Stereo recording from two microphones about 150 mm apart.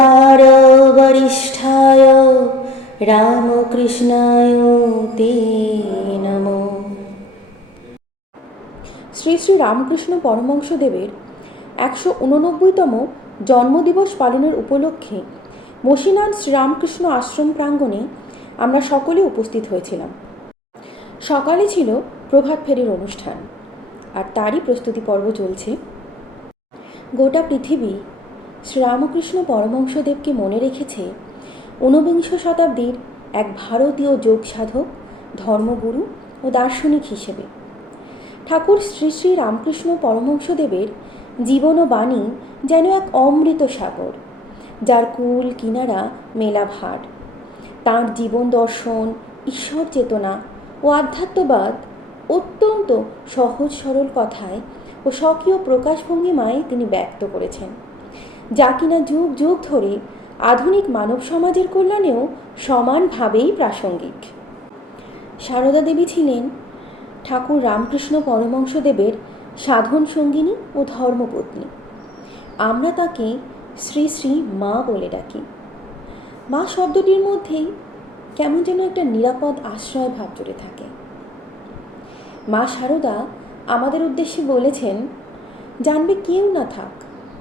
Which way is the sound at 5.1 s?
45° left (ahead or behind).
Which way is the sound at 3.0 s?
40° left (ahead or behind).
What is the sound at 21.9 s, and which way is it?
A woman's voice, 35° left (ahead or behind).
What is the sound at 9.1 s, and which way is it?
A woman's voice, 35° left (ahead or behind).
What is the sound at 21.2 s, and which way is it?
A woman's voice, 35° left (ahead or behind).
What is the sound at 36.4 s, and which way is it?
A woman's voice, 35° left (ahead or behind).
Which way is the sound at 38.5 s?
35° left (ahead or behind).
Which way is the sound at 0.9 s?
40° left (ahead or behind).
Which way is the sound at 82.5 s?
35° left (ahead or behind).